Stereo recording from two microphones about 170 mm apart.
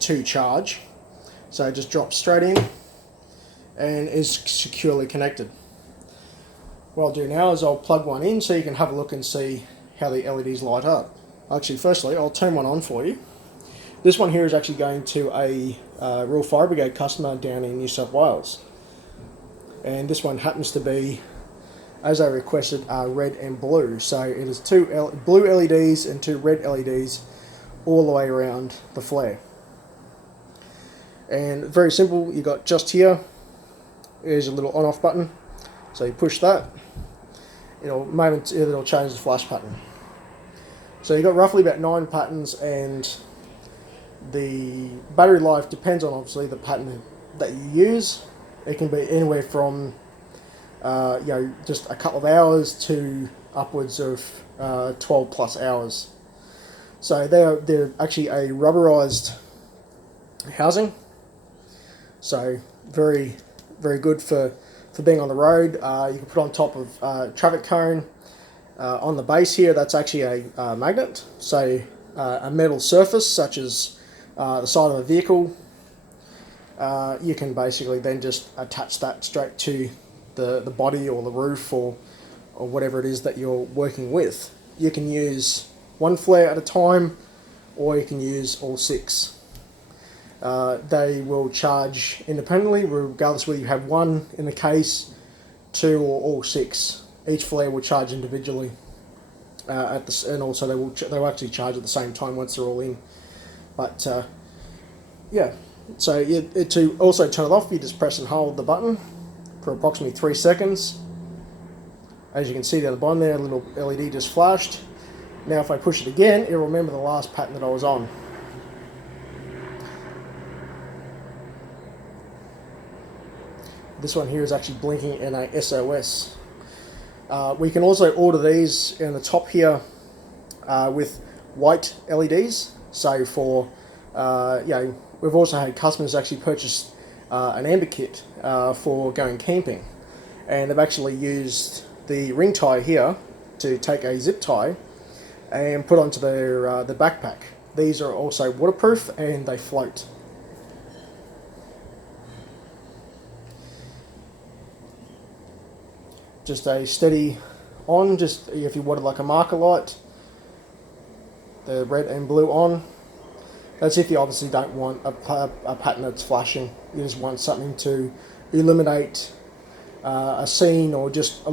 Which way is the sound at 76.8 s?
25° right (ahead or behind).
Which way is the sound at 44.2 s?
25° right (ahead or behind).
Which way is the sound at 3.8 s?
55° right (ahead or behind).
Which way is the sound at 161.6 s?
20° right (ahead or behind).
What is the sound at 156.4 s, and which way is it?
Speech, 20° right (ahead or behind).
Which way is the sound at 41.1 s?
25° right (ahead or behind).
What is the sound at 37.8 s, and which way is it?
Speech, 20° right (ahead or behind).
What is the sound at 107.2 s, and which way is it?
Speech, 20° right (ahead or behind).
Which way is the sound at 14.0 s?
35° right (ahead or behind).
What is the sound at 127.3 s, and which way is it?
Speech, 30° right (ahead or behind).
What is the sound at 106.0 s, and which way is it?
Speech, 30° right (ahead or behind).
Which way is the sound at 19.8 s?
40° right (ahead or behind).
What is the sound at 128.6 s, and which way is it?
Speech, 25° right (ahead or behind).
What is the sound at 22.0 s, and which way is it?
Speech, 25° right (ahead or behind).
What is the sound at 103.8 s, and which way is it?
Speech, 30° right (ahead or behind).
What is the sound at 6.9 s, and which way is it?
Speech, 45° right (ahead or behind).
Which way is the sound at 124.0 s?
25° right (ahead or behind).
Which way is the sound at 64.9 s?
25° right (ahead or behind).